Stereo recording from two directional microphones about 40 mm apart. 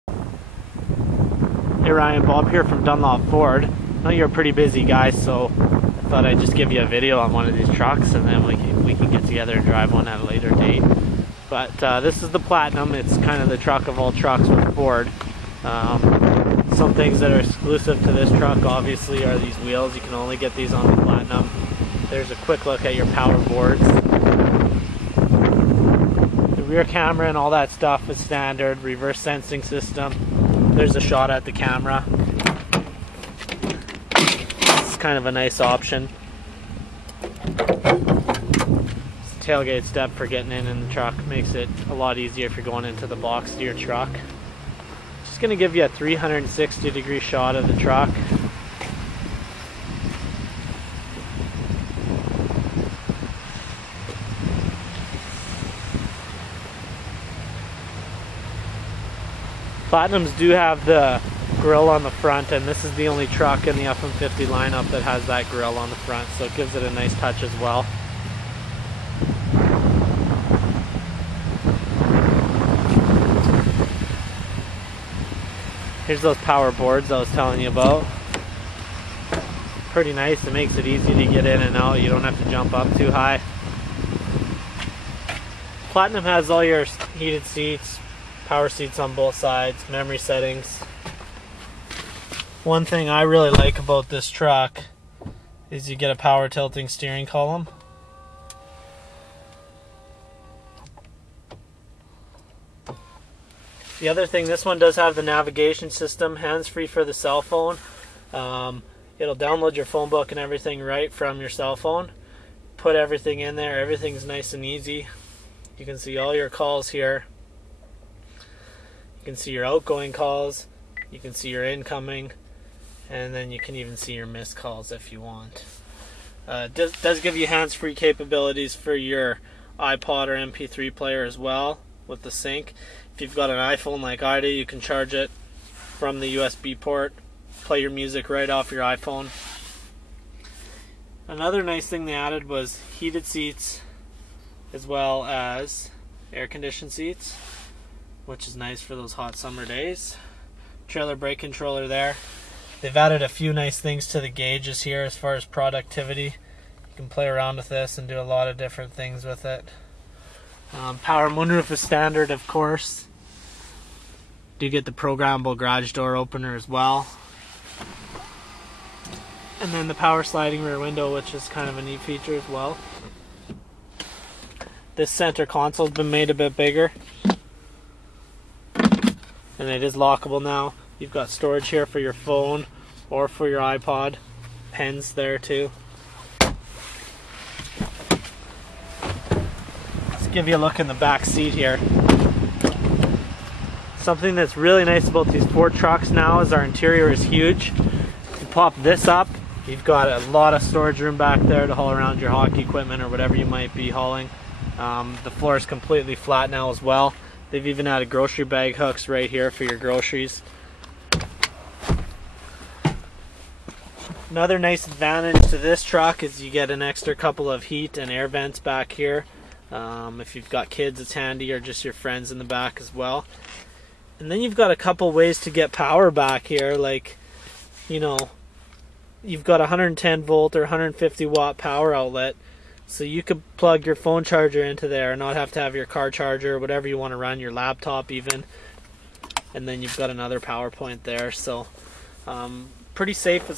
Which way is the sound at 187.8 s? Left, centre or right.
Left.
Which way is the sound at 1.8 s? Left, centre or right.
Left.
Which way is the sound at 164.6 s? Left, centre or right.
Left.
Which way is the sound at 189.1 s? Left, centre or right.
Centre.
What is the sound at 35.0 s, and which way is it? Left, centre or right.
Speech, left.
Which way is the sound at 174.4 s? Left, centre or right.
Left.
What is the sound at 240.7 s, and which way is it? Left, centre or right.
Speech, centre.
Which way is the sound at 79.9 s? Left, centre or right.
Left.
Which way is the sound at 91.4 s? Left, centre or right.
Centre.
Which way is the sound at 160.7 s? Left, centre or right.
Left.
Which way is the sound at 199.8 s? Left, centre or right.
Left.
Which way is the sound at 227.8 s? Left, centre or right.
Left.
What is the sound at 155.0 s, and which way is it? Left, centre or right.
Speech, left.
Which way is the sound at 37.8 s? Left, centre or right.
Centre.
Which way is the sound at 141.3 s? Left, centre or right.
Centre.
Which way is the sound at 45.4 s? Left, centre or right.
Left.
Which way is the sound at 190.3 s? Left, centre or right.
Left.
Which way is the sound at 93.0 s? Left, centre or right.
Centre.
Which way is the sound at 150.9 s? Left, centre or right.
Left.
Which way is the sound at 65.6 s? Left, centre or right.
Centre.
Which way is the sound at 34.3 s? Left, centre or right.
Centre.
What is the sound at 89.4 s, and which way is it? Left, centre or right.
Speech, left.